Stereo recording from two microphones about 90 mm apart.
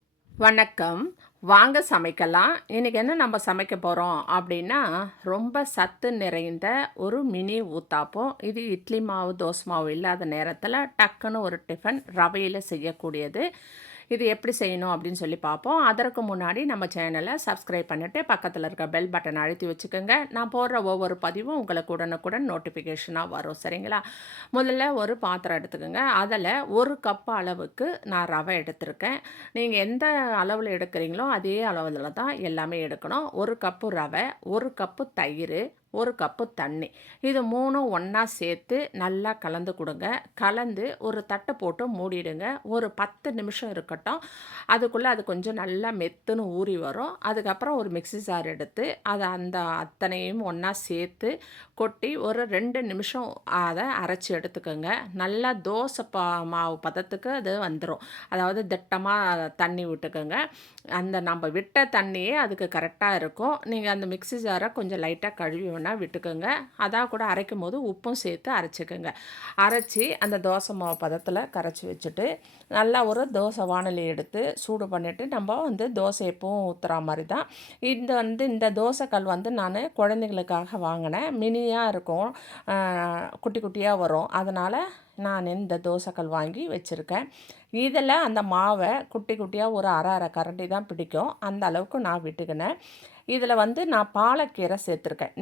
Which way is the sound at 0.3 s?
35° left (ahead or behind).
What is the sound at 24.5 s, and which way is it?
Speech, 15° left (ahead or behind).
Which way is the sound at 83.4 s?
5° left (ahead or behind).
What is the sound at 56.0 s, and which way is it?
Speech, 15° left (ahead or behind).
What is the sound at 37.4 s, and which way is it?
Speech, 5° left (ahead or behind).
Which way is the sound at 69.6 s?
25° left (ahead or behind).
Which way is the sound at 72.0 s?
20° left (ahead or behind).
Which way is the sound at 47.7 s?
20° left (ahead or behind).